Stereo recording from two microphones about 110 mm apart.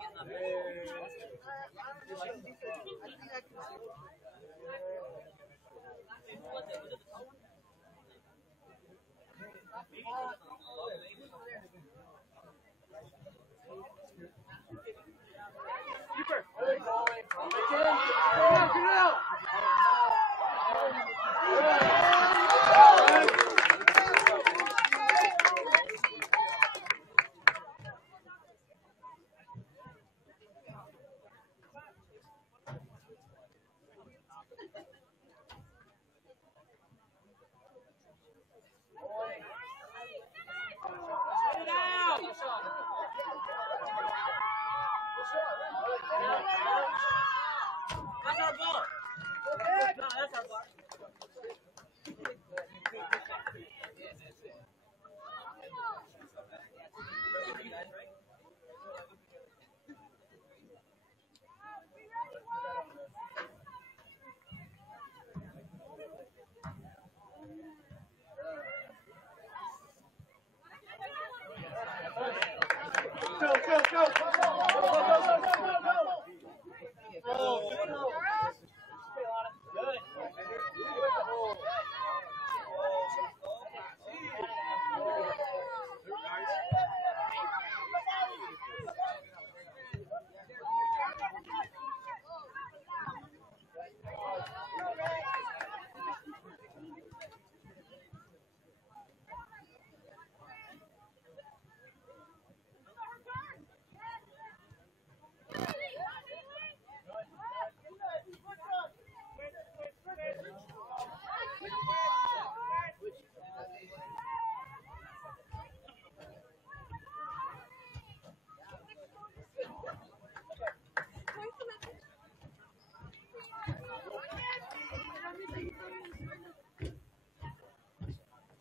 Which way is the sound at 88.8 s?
40° left (ahead or behind).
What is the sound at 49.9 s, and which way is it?
Speech, 35° left (ahead or behind).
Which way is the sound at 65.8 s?
30° right (ahead or behind).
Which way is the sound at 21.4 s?
35° left (ahead or behind).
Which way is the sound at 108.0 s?
40° left (ahead or behind).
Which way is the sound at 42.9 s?
40° left (ahead or behind).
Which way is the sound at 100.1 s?
30° right (ahead or behind).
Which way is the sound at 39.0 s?
5° right (ahead or behind).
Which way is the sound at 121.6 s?
10° left (ahead or behind).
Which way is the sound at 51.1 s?
35° right (ahead or behind).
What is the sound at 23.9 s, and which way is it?
Run, 35° left (ahead or behind).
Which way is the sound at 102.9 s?
25° right (ahead or behind).